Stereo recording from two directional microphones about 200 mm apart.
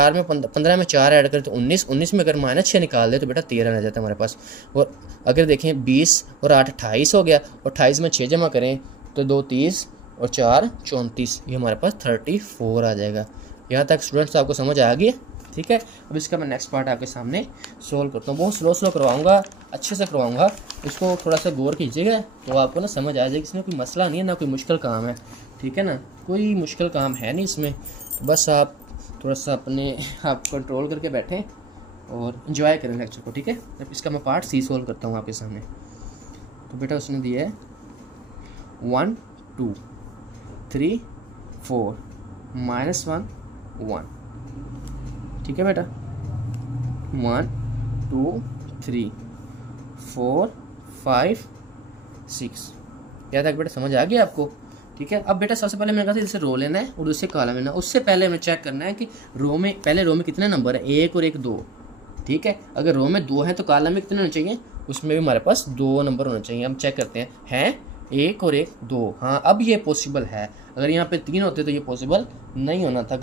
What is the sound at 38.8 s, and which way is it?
Speech, 55° right (ahead or behind).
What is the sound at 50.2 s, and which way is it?
Speech, 45° right (ahead or behind).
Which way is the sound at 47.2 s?
60° right (ahead or behind).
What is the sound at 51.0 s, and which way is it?
Speech, 55° right (ahead or behind).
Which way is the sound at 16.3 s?
50° right (ahead or behind).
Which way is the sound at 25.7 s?
40° right (ahead or behind).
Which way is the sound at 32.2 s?
40° right (ahead or behind).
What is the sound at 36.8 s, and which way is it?
Speech, 60° right (ahead or behind).